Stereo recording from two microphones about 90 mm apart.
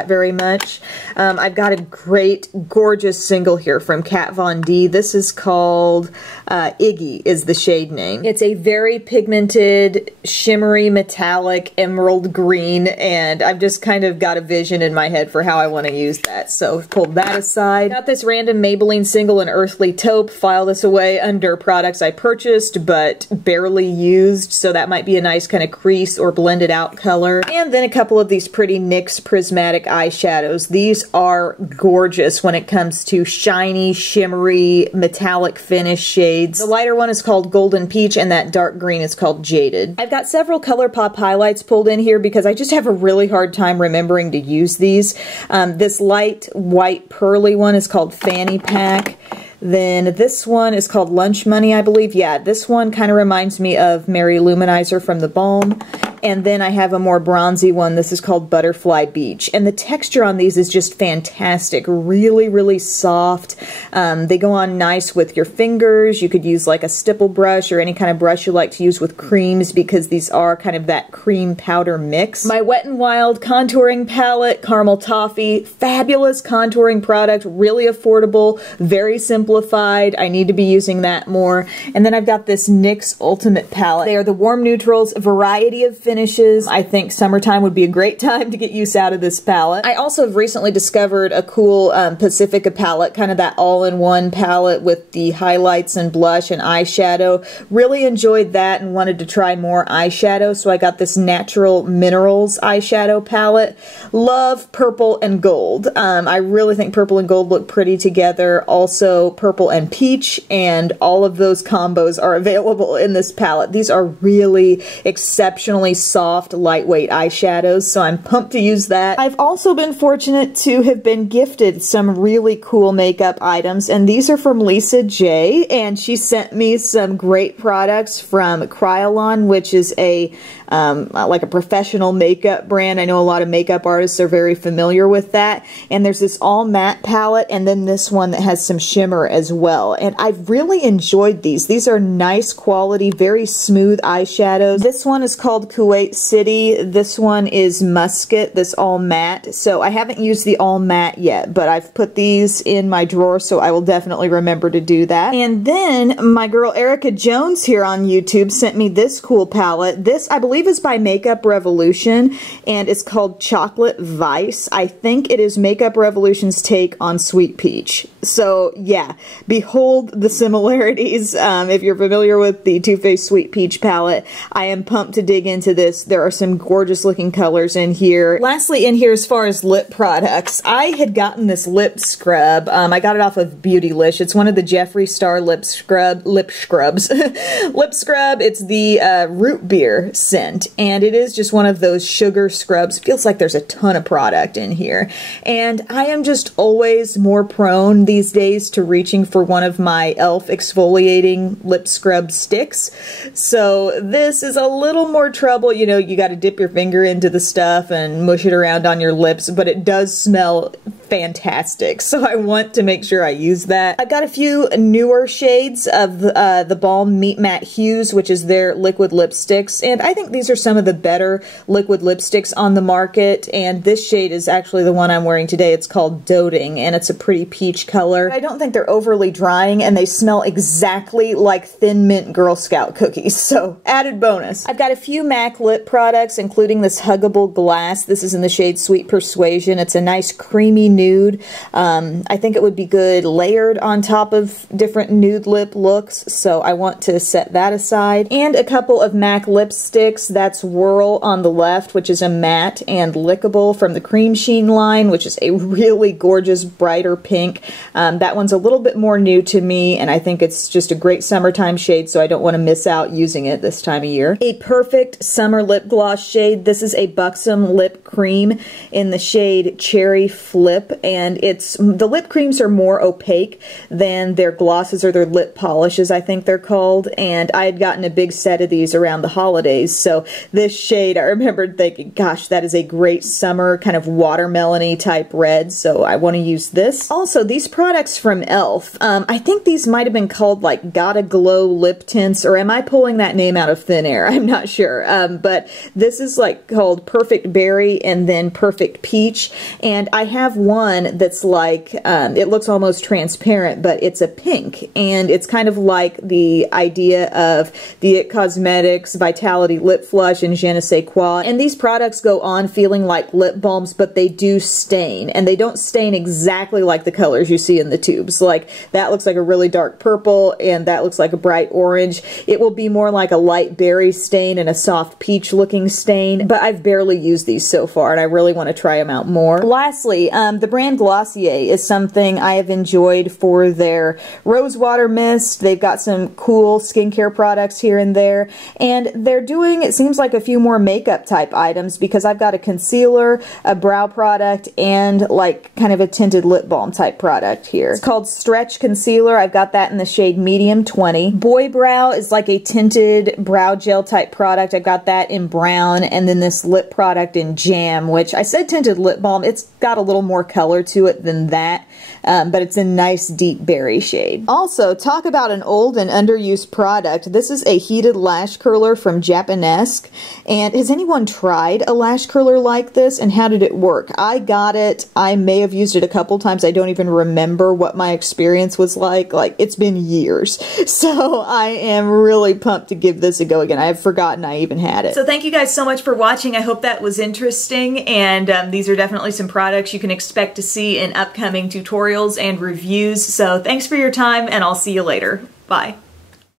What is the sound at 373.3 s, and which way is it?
Speech, 45° left (ahead or behind).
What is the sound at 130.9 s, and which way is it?
Speech, 35° left (ahead or behind).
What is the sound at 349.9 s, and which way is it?
Speech, 30° left (ahead or behind).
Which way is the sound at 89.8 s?
35° left (ahead or behind).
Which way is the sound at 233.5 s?
25° left (ahead or behind).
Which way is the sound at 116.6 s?
30° left (ahead or behind).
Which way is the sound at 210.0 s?
35° left (ahead or behind).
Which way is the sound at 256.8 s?
25° left (ahead or behind).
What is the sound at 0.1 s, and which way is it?
Speech, 35° left (ahead or behind).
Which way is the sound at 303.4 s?
35° left (ahead or behind).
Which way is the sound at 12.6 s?
20° left (ahead or behind).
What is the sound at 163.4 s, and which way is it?
A woman's voice, 35° left (ahead or behind).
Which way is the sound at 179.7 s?
45° left (ahead or behind).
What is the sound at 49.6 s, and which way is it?
Speech, 25° left (ahead or behind).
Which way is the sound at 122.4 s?
30° left (ahead or behind).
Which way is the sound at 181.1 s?
25° left (ahead or behind).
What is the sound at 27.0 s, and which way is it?
Speech, 30° left (ahead or behind).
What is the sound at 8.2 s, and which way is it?
Speech, 20° left (ahead or behind).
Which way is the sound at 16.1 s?
10° left (ahead or behind).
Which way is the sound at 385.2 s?
Centre (ahead or behind).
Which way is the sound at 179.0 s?
20° left (ahead or behind).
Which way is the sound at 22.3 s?
30° left (ahead or behind).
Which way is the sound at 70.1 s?
30° left (ahead or behind).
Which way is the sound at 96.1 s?
25° left (ahead or behind).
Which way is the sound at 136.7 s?
35° left (ahead or behind).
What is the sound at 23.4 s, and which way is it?
Speech, 20° left (ahead or behind).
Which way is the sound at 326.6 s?
35° left (ahead or behind).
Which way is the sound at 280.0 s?
25° left (ahead or behind).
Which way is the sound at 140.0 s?
35° left (ahead or behind).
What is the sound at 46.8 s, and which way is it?
Speech, 35° left (ahead or behind).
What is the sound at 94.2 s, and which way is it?
Speech, 35° left (ahead or behind).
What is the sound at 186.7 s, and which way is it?
Speech, 35° left (ahead or behind).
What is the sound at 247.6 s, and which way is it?
A woman's voice, 15° left (ahead or behind).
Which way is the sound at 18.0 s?
20° left (ahead or behind).